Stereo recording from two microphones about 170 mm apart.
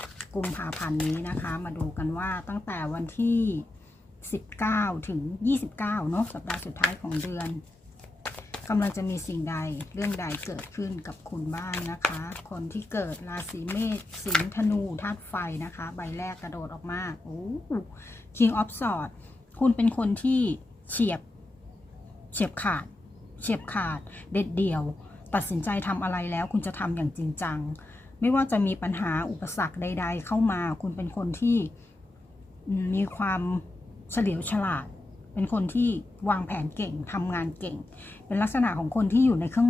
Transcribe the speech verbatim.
กุมภาพันธ์นี้นะคะมาดูกันว่าตั้งแต่วันที่สิบเก้าถึงยี่สิบเก้าเนาะสัปดาห์สุดท้ายของเดือนกำลังจะมีสิ่งใดเรื่องใดเกิดขึ้นกับคุณบ้างนะคะคนที่เกิดราศีเมษสิงห์ธนูธาตุไฟนะคะใบแรกกระโดดออกมาโอ้ King of Swords คุณเป็นคนที่เฉียบเฉียบขาดเฉียบขาดเด็ดเดี่ยวตัดสินใจทำอะไรแล้วคุณจะทำอย่างจริงจังไม่ว่าจะมีปัญหาอุปสรรคใดๆเข้ามาคุณเป็นคนที่มีความเฉลียวฉลาดเป็นคนที่วางแผนเก่งทำงานเก่งเป็นลักษณะของคนที่อยู่ในเครื่อง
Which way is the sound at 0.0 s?
10° left (ahead or behind).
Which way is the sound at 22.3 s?
10° left (ahead or behind).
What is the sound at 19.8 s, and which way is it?
A woman's voice, 10° left (ahead or behind).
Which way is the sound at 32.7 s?
15° left (ahead or behind).